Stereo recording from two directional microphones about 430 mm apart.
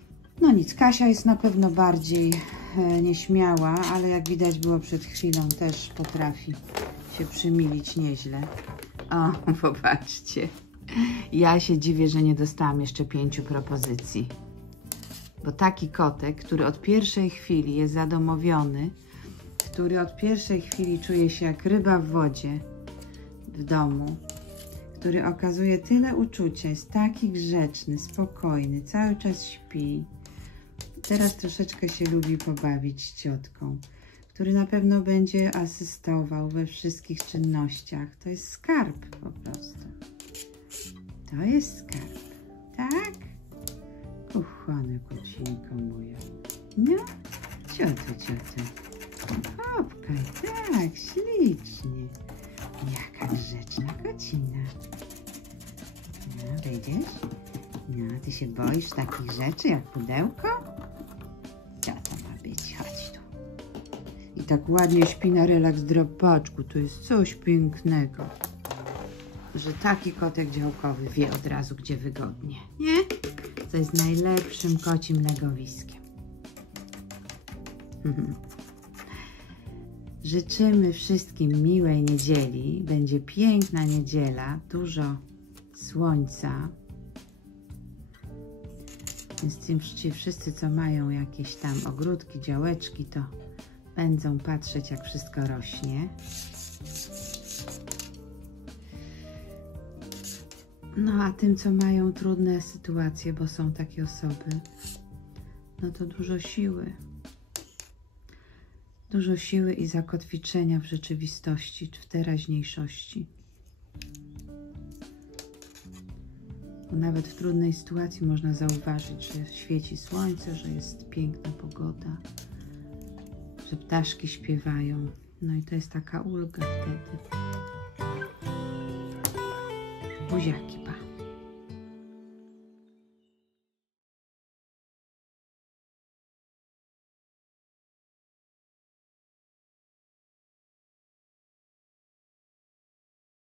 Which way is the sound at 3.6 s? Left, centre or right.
Left.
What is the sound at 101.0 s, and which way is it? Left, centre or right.
Speech, centre.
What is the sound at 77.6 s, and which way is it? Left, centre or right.
Music, centre.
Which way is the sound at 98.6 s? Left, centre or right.
Centre.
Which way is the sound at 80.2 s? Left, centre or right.
Centre.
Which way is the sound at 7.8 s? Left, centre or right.
Centre.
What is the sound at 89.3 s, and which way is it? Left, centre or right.
Speech, centre.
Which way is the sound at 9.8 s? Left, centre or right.
Centre.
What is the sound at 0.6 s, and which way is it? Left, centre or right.
A woman's voice, centre.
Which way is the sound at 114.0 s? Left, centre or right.
Centre.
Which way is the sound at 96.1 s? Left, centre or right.
Centre.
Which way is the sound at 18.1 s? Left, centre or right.
Left.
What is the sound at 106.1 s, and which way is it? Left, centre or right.
Speech, centre.